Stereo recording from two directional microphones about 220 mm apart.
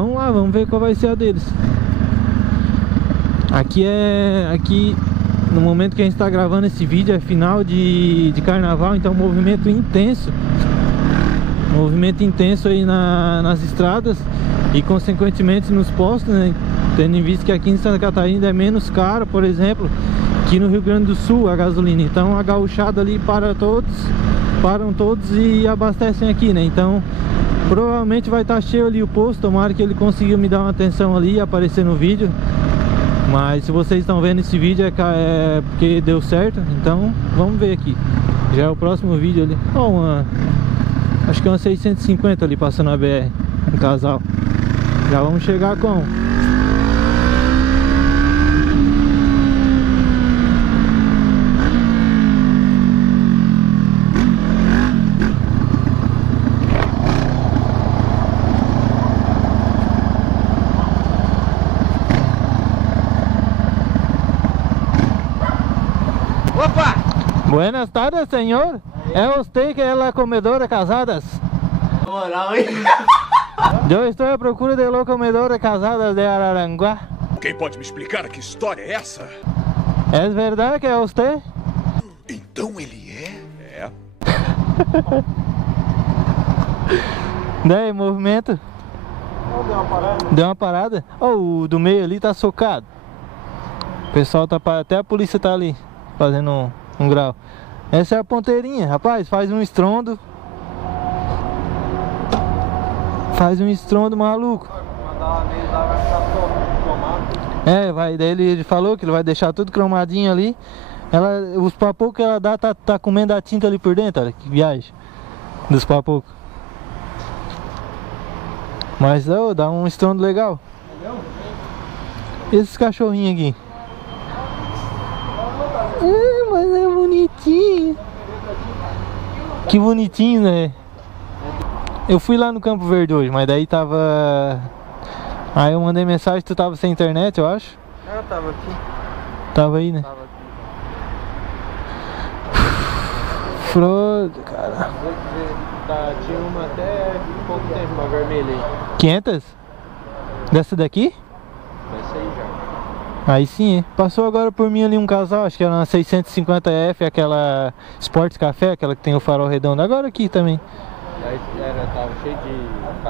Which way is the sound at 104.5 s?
20° right (ahead or behind).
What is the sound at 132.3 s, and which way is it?
Speech, 10° right (ahead or behind).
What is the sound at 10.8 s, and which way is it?
Vehicle, 15° right (ahead or behind).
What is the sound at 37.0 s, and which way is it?
Speech, 20° right (ahead or behind).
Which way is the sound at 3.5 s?
10° right (ahead or behind).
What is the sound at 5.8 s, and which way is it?
Speech, 10° right (ahead or behind).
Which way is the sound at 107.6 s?
10° right (ahead or behind).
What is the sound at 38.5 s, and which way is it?
Speech, 10° right (ahead or behind).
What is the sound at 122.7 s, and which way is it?
Speech, 10° right (ahead or behind).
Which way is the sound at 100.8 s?
25° right (ahead or behind).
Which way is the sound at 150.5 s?
10° right (ahead or behind).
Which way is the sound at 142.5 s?
15° right (ahead or behind).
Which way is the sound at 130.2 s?
10° right (ahead or behind).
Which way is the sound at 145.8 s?
20° right (ahead or behind).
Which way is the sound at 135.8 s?
10° right (ahead or behind).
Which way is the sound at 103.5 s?
10° right (ahead or behind).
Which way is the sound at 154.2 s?
10° right (ahead or behind).